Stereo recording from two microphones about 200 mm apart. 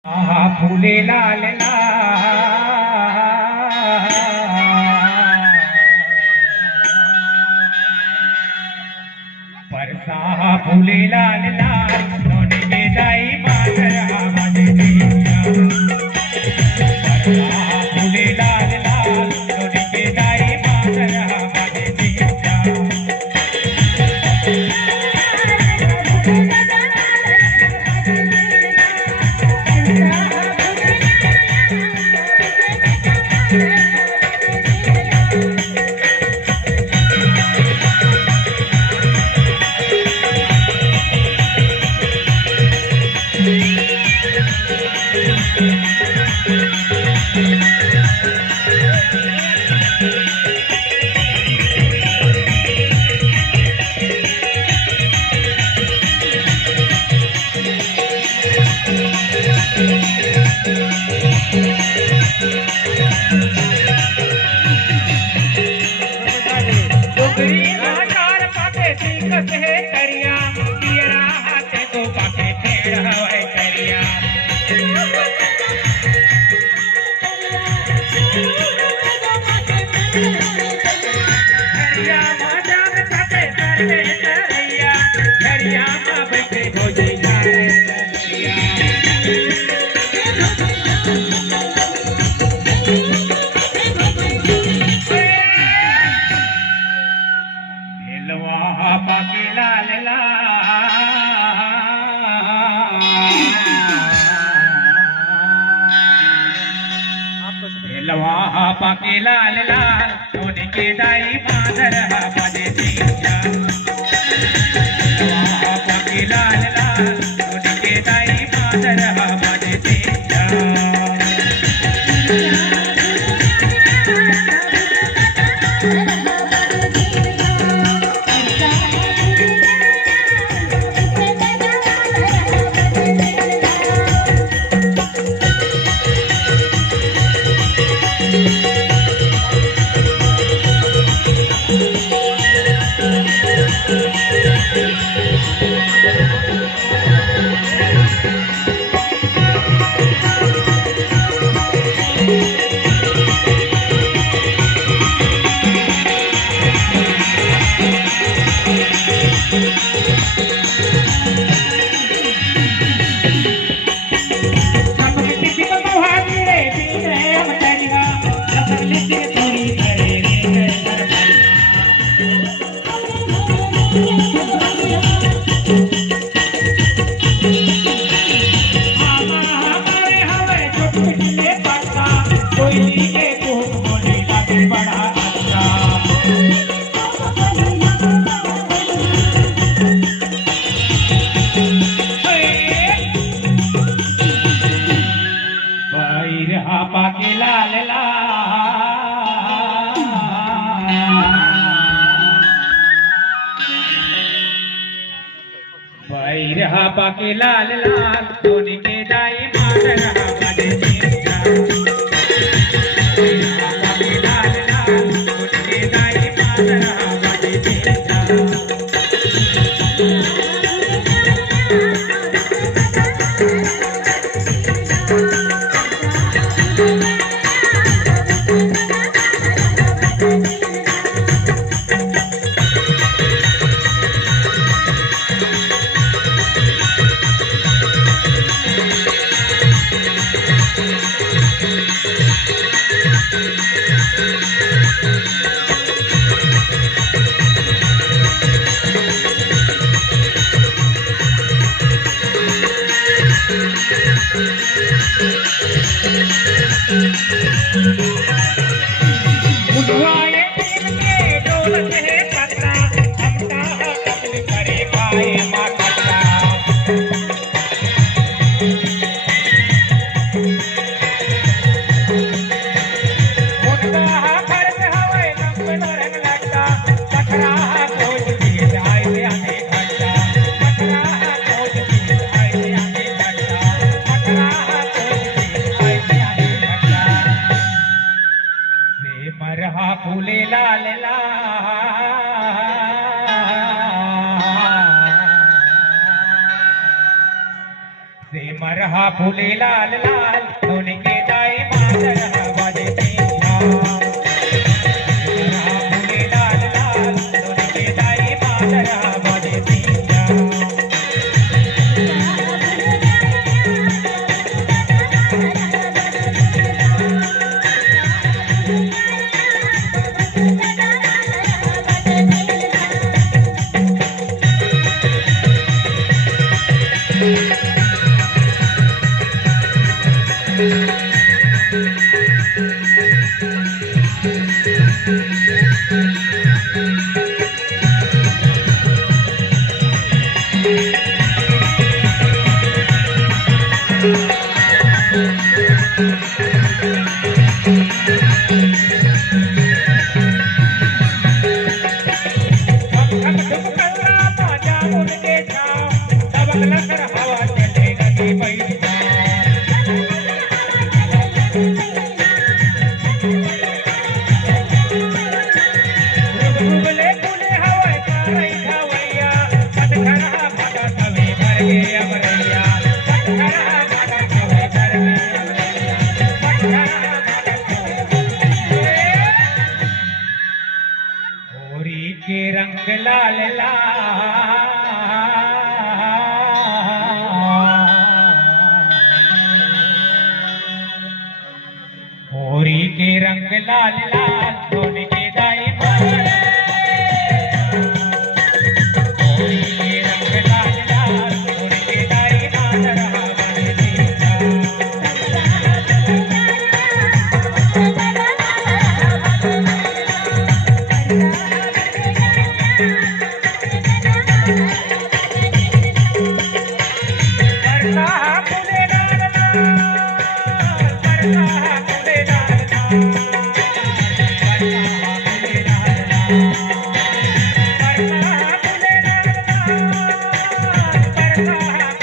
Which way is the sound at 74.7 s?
35° left (ahead or behind).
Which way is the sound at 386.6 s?
35° right (ahead or behind).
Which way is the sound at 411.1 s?
40° left (ahead or behind).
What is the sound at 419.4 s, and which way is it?
Music, 45° right (ahead or behind).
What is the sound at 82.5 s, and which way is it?
Music, 50° left (ahead or behind).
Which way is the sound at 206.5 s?
50° left (ahead or behind).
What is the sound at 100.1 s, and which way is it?
Music, 60° left (ahead or behind).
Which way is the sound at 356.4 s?
35° right (ahead or behind).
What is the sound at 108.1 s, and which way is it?
Mantra, 35° left (ahead or behind).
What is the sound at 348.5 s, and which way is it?
Music, 35° right (ahead or behind).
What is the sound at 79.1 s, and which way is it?
Music, 50° left (ahead or behind).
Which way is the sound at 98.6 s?
65° left (ahead or behind).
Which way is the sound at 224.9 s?
55° left (ahead or behind).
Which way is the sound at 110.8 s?
40° left (ahead or behind).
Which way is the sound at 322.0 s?
35° right (ahead or behind).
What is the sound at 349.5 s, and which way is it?
Music, 65° right (ahead or behind).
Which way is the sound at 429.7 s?
35° right (ahead or behind).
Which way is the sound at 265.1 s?
25° right (ahead or behind).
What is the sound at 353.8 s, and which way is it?
Music, 40° right (ahead or behind).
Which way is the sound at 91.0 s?
55° left (ahead or behind).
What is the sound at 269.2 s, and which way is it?
Music, 35° right (ahead or behind).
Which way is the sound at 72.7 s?
55° left (ahead or behind).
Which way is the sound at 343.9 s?
15° left (ahead or behind).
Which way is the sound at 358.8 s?
35° right (ahead or behind).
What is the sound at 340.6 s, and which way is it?
Music, 50° right (ahead or behind).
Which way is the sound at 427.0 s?
35° right (ahead or behind).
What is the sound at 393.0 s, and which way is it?
Music, 35° right (ahead or behind).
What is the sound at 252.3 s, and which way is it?
Music, 55° left (ahead or behind).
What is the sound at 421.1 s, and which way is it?
Music, 35° right (ahead or behind).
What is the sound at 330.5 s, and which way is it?
Music, 55° right (ahead or behind).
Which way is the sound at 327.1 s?
45° right (ahead or behind).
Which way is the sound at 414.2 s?
50° left (ahead or behind).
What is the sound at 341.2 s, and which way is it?
Music, 55° right (ahead or behind).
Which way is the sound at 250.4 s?
50° left (ahead or behind).